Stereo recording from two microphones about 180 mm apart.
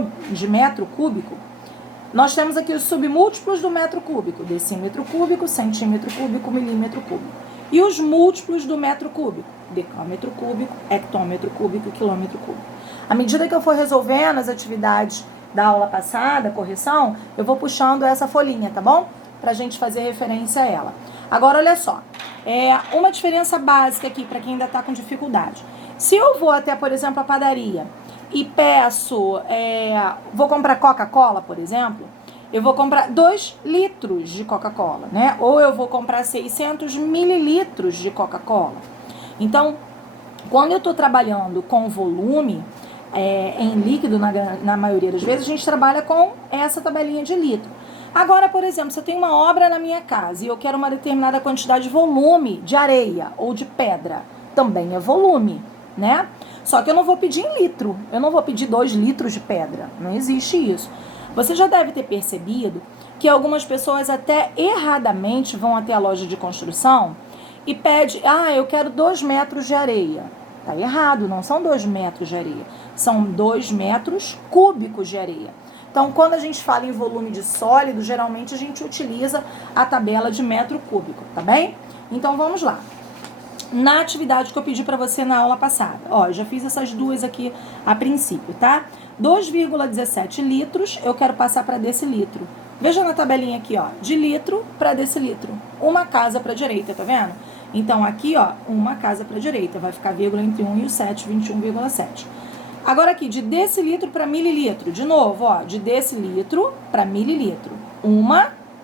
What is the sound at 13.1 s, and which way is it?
A woman's voice, 20° left (ahead or behind).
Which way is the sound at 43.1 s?
30° left (ahead or behind).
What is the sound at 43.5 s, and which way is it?
A woman's voice, 25° left (ahead or behind).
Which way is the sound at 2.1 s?
25° left (ahead or behind).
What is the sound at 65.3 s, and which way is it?
A woman's voice, 25° left (ahead or behind).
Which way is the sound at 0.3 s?
25° left (ahead or behind).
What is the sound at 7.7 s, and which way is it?
Speech, 30° left (ahead or behind).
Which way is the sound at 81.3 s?
25° left (ahead or behind).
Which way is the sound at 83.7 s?
30° left (ahead or behind).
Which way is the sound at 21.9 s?
25° left (ahead or behind).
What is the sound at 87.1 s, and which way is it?
A woman's voice, 35° left (ahead or behind).